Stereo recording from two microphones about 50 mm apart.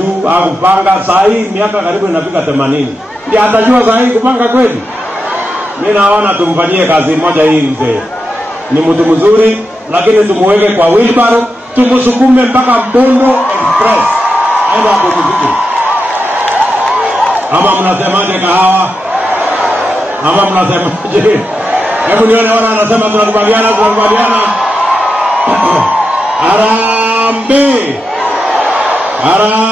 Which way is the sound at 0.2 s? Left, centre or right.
Right.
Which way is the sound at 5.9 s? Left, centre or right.
Right.